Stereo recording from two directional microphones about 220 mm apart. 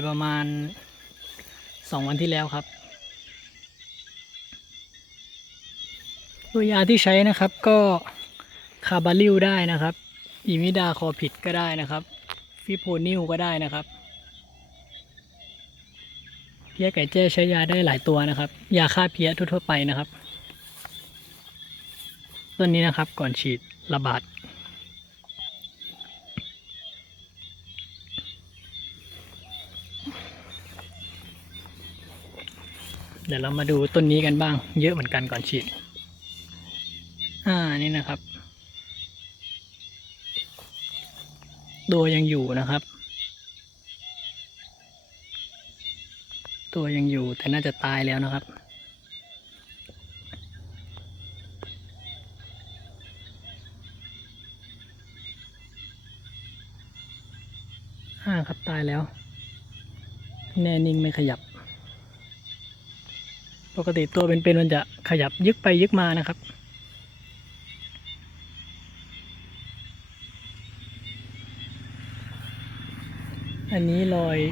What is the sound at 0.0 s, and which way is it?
Speech, 5° right (ahead or behind).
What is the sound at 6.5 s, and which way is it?
Speech, 10° left (ahead or behind).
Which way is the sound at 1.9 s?
5° left (ahead or behind).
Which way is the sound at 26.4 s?
5° left (ahead or behind).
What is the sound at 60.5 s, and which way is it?
Speech, 15° left (ahead or behind).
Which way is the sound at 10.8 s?
15° left (ahead or behind).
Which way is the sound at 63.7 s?
10° left (ahead or behind).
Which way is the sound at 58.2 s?
Centre (ahead or behind).